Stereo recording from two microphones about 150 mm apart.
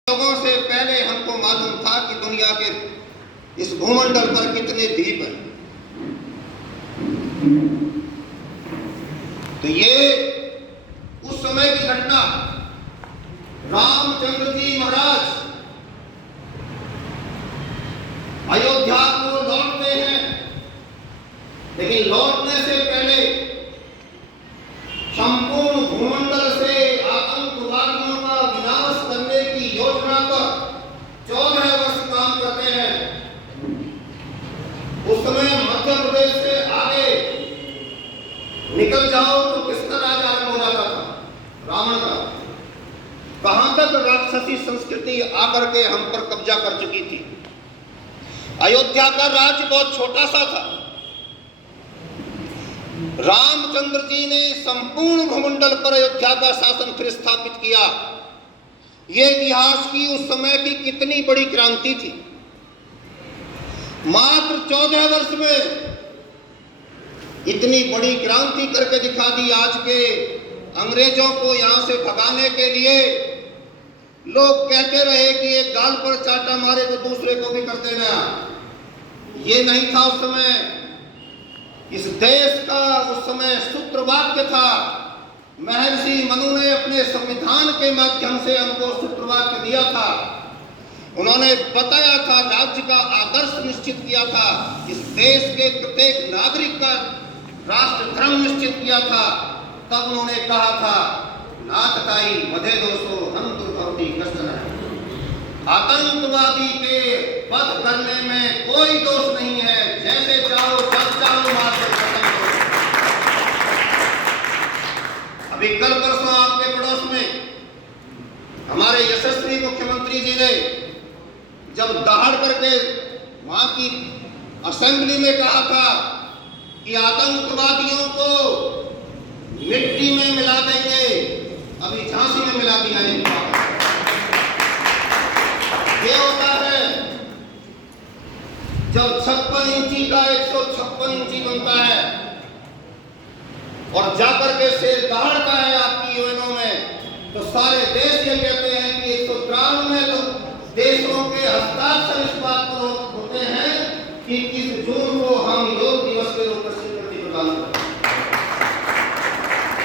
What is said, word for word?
लोगों से पहले हमको मालूम था कि दुनिया के इस भूमंडल पर कितने द्वीप हैं। तो ये उस समय की घटना, रामचंद्र जी महाराज अयोध्या को लौटते हैं, लेकिन लौटने से पहले संपूर्ण भूमंडल से आतंकवादियों का विनाश करने की योजना पर चौदह वर्ष काम करते हैं। उस समय मध्य प्रदेश से आगे निकल जाओ तो किसका राज आरंभ हो जाता था? रावण का। कहां तक राक्षसी संस्कृति आकर के हम पर कब्जा कर चुकी थी। अयोध्या का राज्य बहुत छोटा सा था। रामचंद्र जी ने संपूर्ण भूमंडल पर अयोध्या का शासन फिर स्थापित किया। यह इतिहास की उस समय की कितनी बड़ी क्रांति थी। मात्र चौदह वर्ष में इतनी बड़ी क्रांति करके दिखा दी। आज के अंग्रेजों को यहां से भगाने के लिए लोग कहते रहे कि एक गाल पर चाटा मारे तो दूसरे को भी कर देना। ये नहीं था उस समय। इस देश का उस समय सूत्रवाक्य था। महर्षि मनु ने अपने संविधान के माध्यम से हमको सूत्रवाक्य दिया था। उन्होंने बताया था, राज्य का आदर्श निश्चित किया था, इस देश के प्रत्येक नागरिक का राष्ट्र धर्म निश्चित किया था। तब उन्होंने कहा था, नाथताई मधे दोषो हम दुर्भवती कष्ट नहीं। आतंकवादी के वध करने में कोई दोष नहीं है। जैसे चाहो जब चाहो मार कर खत्म करो। अभी कल परसों आपके पड़ोस में हमारे यशस्वी मुख्यमंत्री जी ने जब दहाड़ करके वहां की असेंबली में कहा था कि आतंकवादियों को मिट्टी में मिला देंगे, अभी झांसी में मिला दिया है। ये होता है जब छप्पन इंची का एक सौ छप्पन इंची बनता है और जाकर के शेर दहाड़ता है आपकी यूएनओ में, तो सारे देश ये कहते हैं कि एक सौ तिरानवे देशों के हस्ताक्षर इस बात पर होते हैं कि इस जून को हम योग दिवस के रूप में स्वीकृति प्रदान करते हैं।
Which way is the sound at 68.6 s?
60° left (ahead or behind).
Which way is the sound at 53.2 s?
35° left (ahead or behind).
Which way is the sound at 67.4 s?
55° left (ahead or behind).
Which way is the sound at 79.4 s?
40° right (ahead or behind).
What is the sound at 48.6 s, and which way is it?
A man's voice, 35° left (ahead or behind).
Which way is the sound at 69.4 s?
75° left (ahead or behind).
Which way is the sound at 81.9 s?
55° right (ahead or behind).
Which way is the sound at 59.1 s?
25° left (ahead or behind).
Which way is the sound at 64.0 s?
50° left (ahead or behind).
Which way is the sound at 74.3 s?
90° left.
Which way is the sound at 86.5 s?
35° right (ahead or behind).